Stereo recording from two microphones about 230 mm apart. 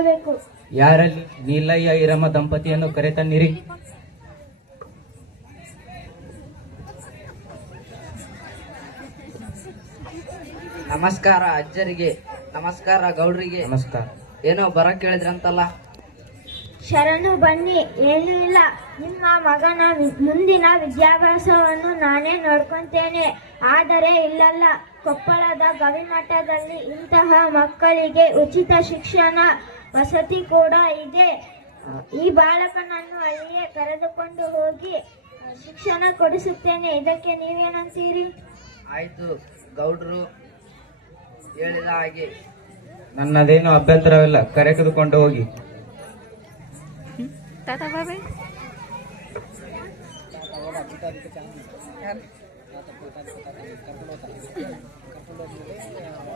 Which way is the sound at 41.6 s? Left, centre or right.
Right.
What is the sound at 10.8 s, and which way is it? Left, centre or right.
A man's voice, right.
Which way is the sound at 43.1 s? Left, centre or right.
Right.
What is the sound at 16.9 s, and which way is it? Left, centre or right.
A man's voice, right.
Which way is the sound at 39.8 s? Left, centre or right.
Right.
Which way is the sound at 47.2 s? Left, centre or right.
Centre.